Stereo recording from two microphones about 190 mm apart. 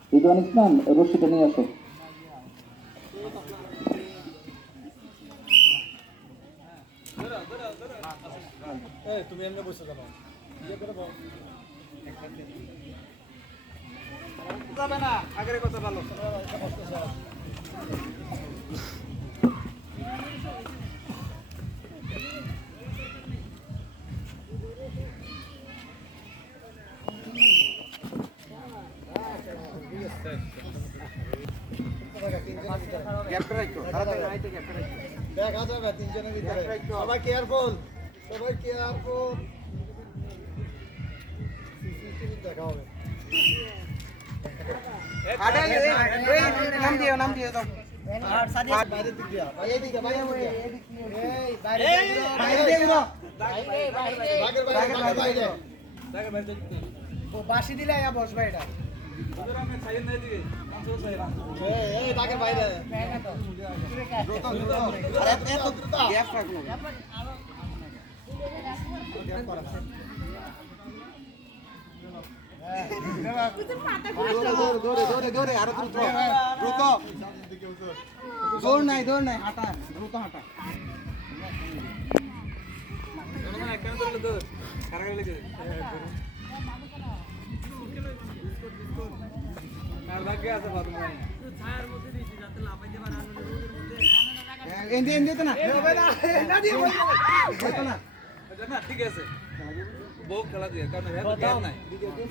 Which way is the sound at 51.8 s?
35° left (ahead or behind).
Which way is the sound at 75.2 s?
40° left (ahead or behind).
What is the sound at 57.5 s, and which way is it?
Speech, 50° left (ahead or behind).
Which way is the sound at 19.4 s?
20° left (ahead or behind).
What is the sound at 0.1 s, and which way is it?
Speech, 10° left (ahead or behind).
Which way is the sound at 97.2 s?
Centre (ahead or behind).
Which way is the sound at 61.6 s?
30° left (ahead or behind).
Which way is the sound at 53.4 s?
25° left (ahead or behind).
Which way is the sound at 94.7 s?
35° left (ahead or behind).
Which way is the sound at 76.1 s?
25° left (ahead or behind).